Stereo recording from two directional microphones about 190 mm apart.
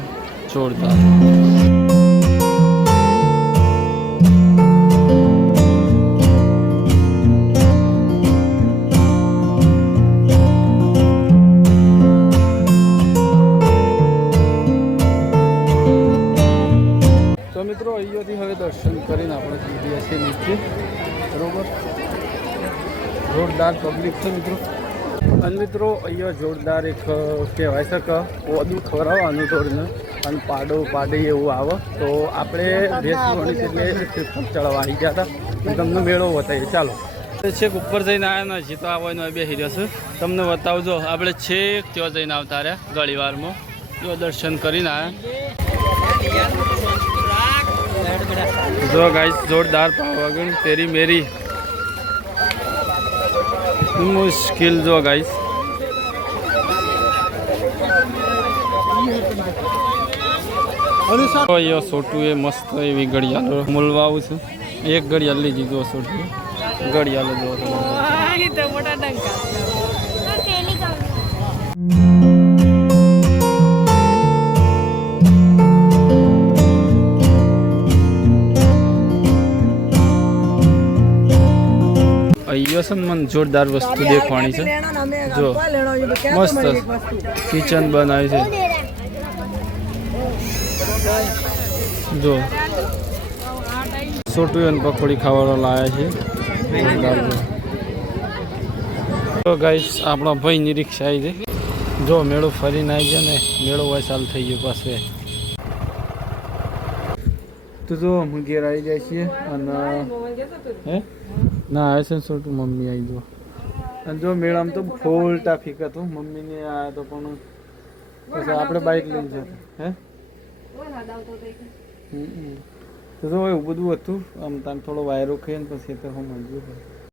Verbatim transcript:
જોરદાર. તો મિત્રો અહીંયાથી હવે દર્શન કરીને આપણે જઈએ છીએ નીચે, બરોબર. જોરદાર પબ્લિક છે મિત્રો. અને મિત્રો અહીંયા જોરદાર એક કહેવાય છે કે ઓદું ખવડાવવાનું ઢોરને અને પાડો પાડી એવું આવે. તો આપણે ભેંસ એટલે ચડવા આવી ગયા હતા, તમને મેળો બતાવીએ. ચાલો છેક ઉપર જઈને આવ્યા નથી તો આવવાનો બેસી રહ્યો છે, તમને બતાવજો. આપણે છેક ત્યાં જઈને આવતા રહ્યા ગળીવારમાં, જો દર્શન કરીને આવ્યા. જો ગાઈસ જોરદાર પાવાગઢ તેરી મેરી મુશ્किल. जो गाइस ये छोटू है मस्त एवं घड़ियालो मुलवाऊ से एक घड़ियाल लीजिए. जो छोटू घड़ियालो जो અહીંયા છે મને જોરદાર વસ્તુ દેખવાની છે. જો મસ્ત કિચન બનાવી છે. જો છોટું અને પકોડી ખાવાનો લાયા છે. તો ગાઈસ આપણા ભાઈની રિક્ષા આવી છે. જો મેળો ફરીને આવી ગયા ને, મેળો વસાલ થઈ ગયો પાસે. તો જો અમે ઘેર આવી જાય છીએ અને હે ના આવે છે છોટું મમ્મી આવી જો. અને જો મેળામાં તો ફૂલ ટ્રાફિક હતું, મમ્મીને આવ્યા તો પણ પછી આપણે બાઇક લઈને જતા. હે તો જો એવું બધું હતું. આમ તાને થોડો વાયરો ખાઈને પછી તો હું મળ્યું.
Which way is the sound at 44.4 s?
5° right (ahead or behind).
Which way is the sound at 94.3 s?
Centre (ahead or behind).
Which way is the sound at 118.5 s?
10° left (ahead or behind).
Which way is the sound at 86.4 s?
5° right (ahead or behind).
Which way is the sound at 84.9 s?
50° right (ahead or behind).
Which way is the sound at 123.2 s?
10° left (ahead or behind).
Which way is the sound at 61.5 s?
5° right (ahead or behind).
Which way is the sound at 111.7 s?
25° right (ahead or behind).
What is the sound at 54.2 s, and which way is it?
Speech, 10° left (ahead or behind).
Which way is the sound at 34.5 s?
20° left (ahead or behind).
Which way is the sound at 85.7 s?
30° right (ahead or behind).